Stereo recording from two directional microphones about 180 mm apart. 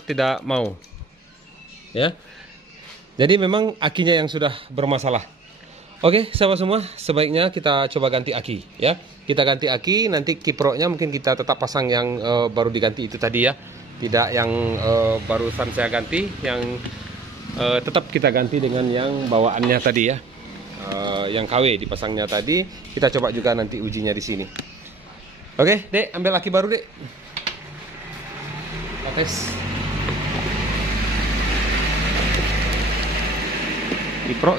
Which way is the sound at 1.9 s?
30° left (ahead or behind).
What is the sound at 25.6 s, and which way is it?
A man's voice, 15° right (ahead or behind).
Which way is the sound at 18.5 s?
35° right (ahead or behind).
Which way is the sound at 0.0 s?
Centre (ahead or behind).